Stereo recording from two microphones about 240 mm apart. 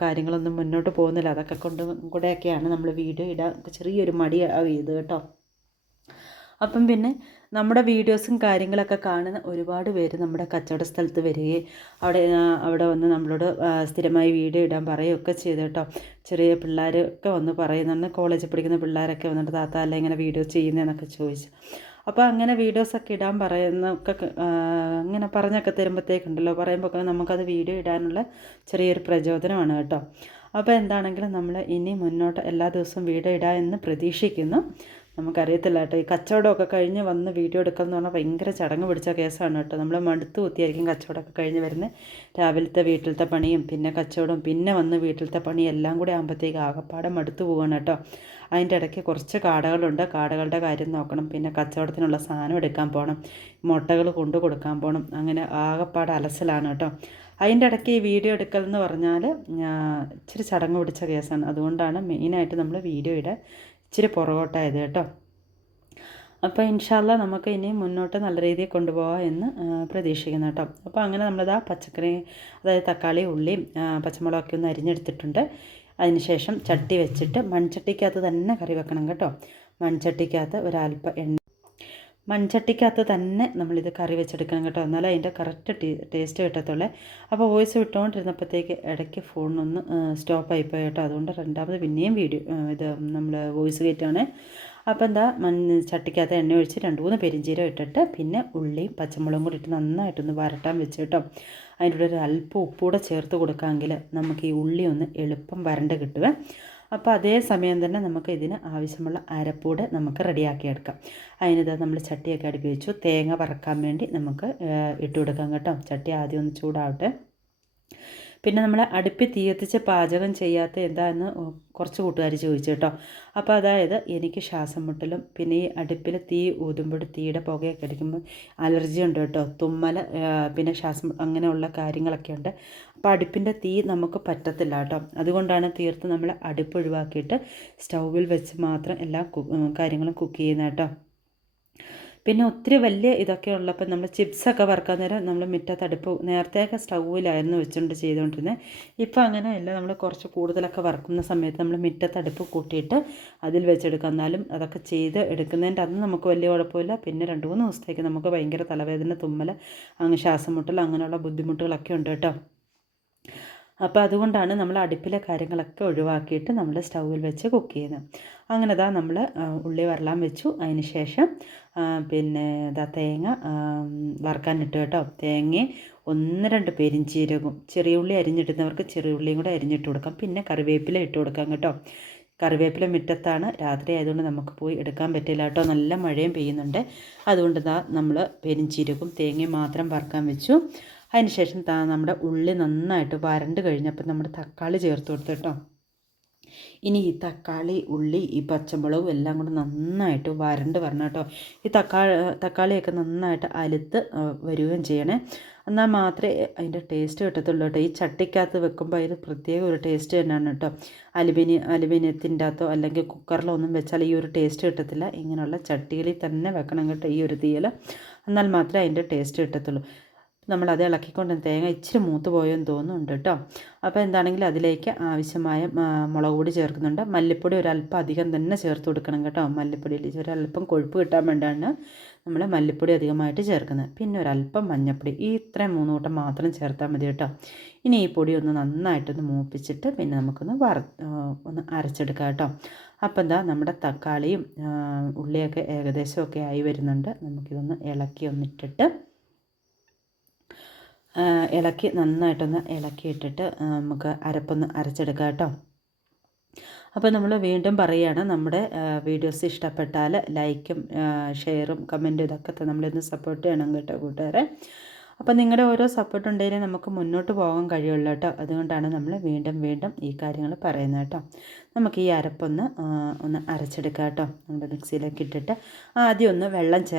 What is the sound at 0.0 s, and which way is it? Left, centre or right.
Speech, centre.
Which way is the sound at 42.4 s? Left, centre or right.
Centre.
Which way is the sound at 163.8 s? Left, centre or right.
Centre.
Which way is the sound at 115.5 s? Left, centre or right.
Right.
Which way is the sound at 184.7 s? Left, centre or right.
Right.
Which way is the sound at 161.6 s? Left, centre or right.
Centre.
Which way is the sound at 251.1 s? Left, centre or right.
Right.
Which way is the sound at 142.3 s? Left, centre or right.
Centre.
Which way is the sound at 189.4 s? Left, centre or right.
Right.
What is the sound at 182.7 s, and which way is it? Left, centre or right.
Speech, centre.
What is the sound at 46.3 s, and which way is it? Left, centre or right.
Speech, right.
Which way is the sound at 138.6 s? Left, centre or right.
Right.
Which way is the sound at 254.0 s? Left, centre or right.
Right.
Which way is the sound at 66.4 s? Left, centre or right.
Right.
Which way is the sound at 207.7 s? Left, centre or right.
Centre.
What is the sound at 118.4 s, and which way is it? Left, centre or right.
Speech, centre.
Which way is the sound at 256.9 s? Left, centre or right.
Right.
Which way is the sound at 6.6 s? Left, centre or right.
Centre.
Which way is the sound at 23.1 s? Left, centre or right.
Right.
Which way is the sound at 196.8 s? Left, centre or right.
Right.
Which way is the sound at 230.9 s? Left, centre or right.
Right.